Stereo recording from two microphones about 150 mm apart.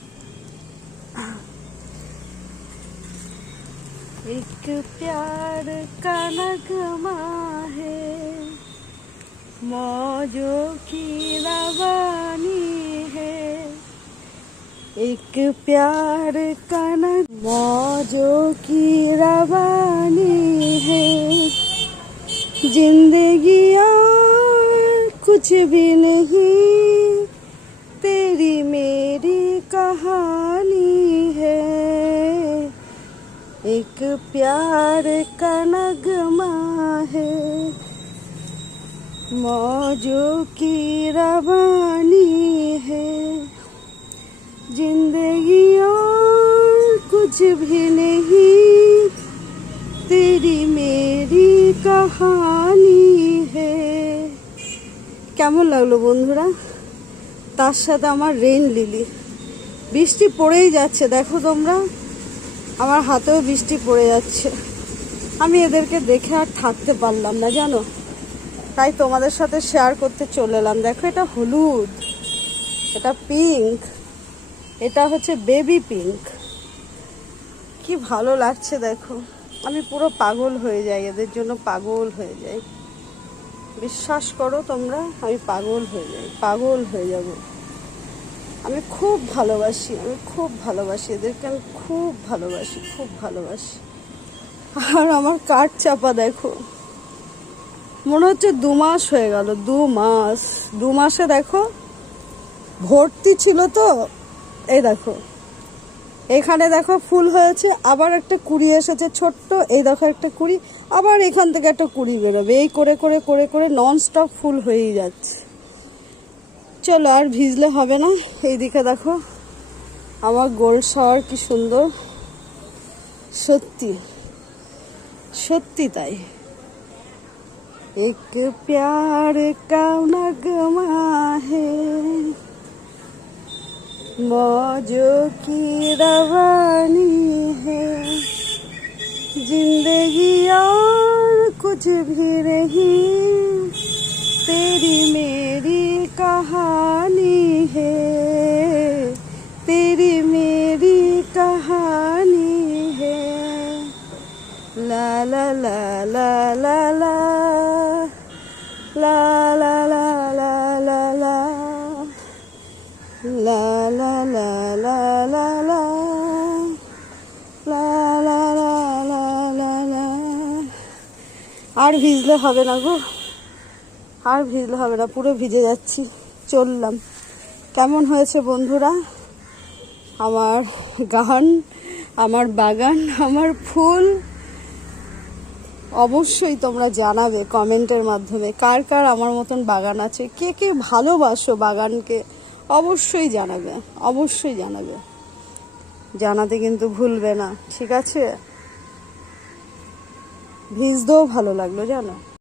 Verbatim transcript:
एक प्यार का नगमा है, मौजों की रवानी है। एक प्यार का नगमा, मौजों की रवानी है। जिंदगी और कुछ भी नहीं, तेरी मेरी कहानी है। एक प्यार का नगमा है, मौजों की रवानी है। जिंदगी और कुछ भी नहीं, तेरी मेरी कहानी है। কেমন লাগলো বন্ধুরা? তার সাথে আমার রেইন লিলি। বৃষ্টি পড়েই যাচ্ছে, দেখো তোমরা, আমার হাতেও বৃষ্টি পড়ে যাচ্ছে। আমি এদেরকে দেখে আর থাকতে পারলাম না জানো, তাই তোমাদের সাথে শেয়ার করতে চলে এলাম। দেখো, এটা হলুদ, এটা পিঙ্ক, এটা হচ্ছে বেবি পিঙ্ক। কি ভালো লাগছে দেখো, আমি পুরো পাগল হয়ে যাই, এদের জন্য পাগল হয়ে যাই। বিশ্বাস করো তোমরা, আমি পাগল হয়ে যাই, পাগল হয়ে যাব। আমি খুব ভালোবাসি, আমি খুব ভালোবাসি এদেরকে, আমি খুব ভালোবাসি, খুব ভালোবাসি। আর আমার কাঠ চাপা দেখো, মনে হচ্ছে দু মাস হয়ে গেল, দু মাস দু মাসে দেখো ভর্তি ছিল তো। এই দেখো, এখানে দেখো ফুল হয়েছে, আবার একটা কুড়ি এসেছে ছোট্ট, এই দেখো একটা কুড়ি, আবার এখান থেকে একটা কুড়ি বেরোবে। এই করে করে করে করে নন স্টপ ফুল হয়েই যাচ্ছে। চলো, আর ভিজলে হবে না। এইদিকে দেখো আমার গোল্ড শাওয়ার কি সুন্দর, সত্যি সত্যি তাই। এক প্যার কা নগমা হে, मौजों की रवानी है। जिंदगी और कुछ भी नहीं, तेरी मेरी कहानी है। तेरी मेरी कहानी है। ला ला ला ला ला ला ला ला ला ला ला ला La la la la la la la la la la la la। আর ভিজলে হবে না গো, আর ভিজলে হবে না, পুরো ভিজে যাচ্ছি। চললাম। কেমন হয়েছে বন্ধুরা আমার গান, আমার বাগান, আমার ফুল? অবশ্যই তোমরা জানাবে কমেন্টের মাধ্যমে কার কার আমার মতন বাগান আছে, কে কে ভালোবাসো বাগানকে। অবশ্যই জানাবে, অবশ্যই জানাবে, জানাতে কিন্তু ভুলবে না, ঠিক আছে? ভিজতেও ভালো লাগলো জানো।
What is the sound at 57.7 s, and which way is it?
Speech, 10° right (ahead or behind).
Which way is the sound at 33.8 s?
5° right (ahead or behind).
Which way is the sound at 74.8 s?
10° right (ahead or behind).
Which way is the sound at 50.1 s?
5° right (ahead or behind).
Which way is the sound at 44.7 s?
10° right (ahead or behind).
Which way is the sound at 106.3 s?
15° right (ahead or behind).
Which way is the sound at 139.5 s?
20° right (ahead or behind).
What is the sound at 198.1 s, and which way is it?
Speech, 25° right (ahead or behind).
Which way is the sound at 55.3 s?
10° right (ahead or behind).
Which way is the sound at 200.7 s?
25° right (ahead or behind).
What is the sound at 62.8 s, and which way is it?
Speech, 15° right (ahead or behind).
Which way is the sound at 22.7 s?
50° right (ahead or behind).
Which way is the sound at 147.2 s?
5° right (ahead or behind).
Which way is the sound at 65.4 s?
15° right (ahead or behind).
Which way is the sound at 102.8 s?
25° right (ahead or behind).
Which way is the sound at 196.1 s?
15° right (ahead or behind).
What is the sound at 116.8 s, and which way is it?
A woman's voice, 45° right (ahead or behind).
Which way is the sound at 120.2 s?
25° right (ahead or behind).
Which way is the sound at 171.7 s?
40° right (ahead or behind).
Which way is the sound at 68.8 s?
10° right (ahead or behind).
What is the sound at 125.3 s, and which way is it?
A woman's voice, 40° right (ahead or behind).